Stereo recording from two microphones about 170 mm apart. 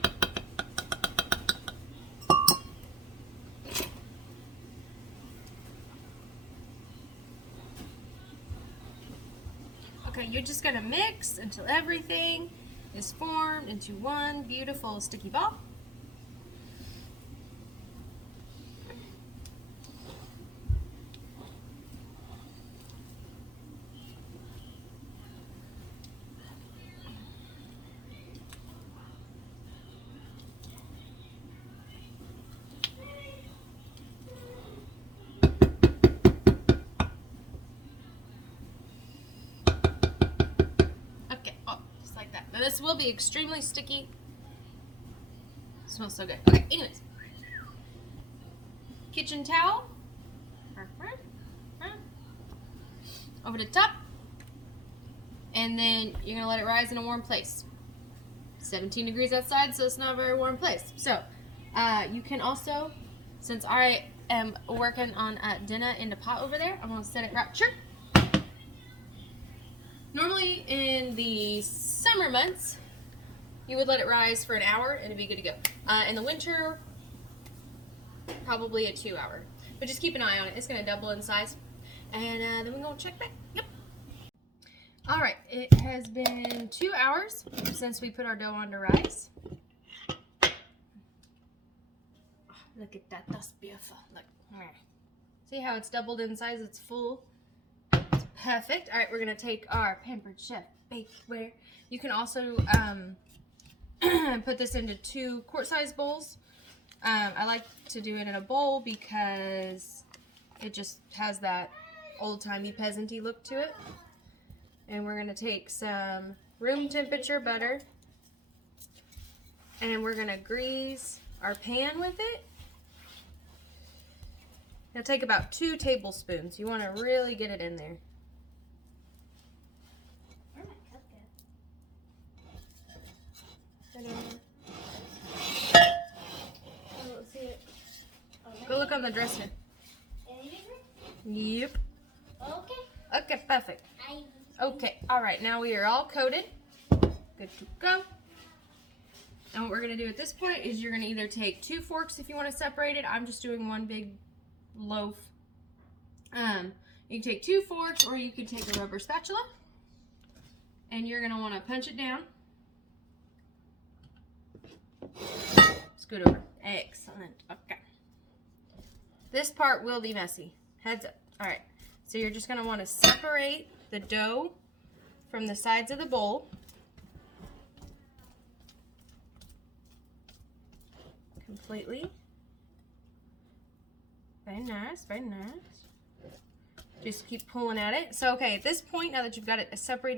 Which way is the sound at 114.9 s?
15° left (ahead or behind).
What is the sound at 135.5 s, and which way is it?
Clink, 45° right (ahead or behind).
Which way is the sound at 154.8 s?
10° left (ahead or behind).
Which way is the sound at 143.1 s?
15° left (ahead or behind).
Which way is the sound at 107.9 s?
15° left (ahead or behind).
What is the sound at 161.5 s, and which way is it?
Speech, 5° left (ahead or behind).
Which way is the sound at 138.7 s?
15° left (ahead or behind).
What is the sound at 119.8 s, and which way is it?
Speech, 15° left (ahead or behind).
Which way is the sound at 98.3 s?
15° left (ahead or behind).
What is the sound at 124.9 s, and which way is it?
Speech, 15° left (ahead or behind).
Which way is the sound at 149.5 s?
10° left (ahead or behind).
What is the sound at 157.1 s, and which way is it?
Speech, 10° left (ahead or behind).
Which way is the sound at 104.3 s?
15° left (ahead or behind).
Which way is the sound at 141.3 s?
15° left (ahead or behind).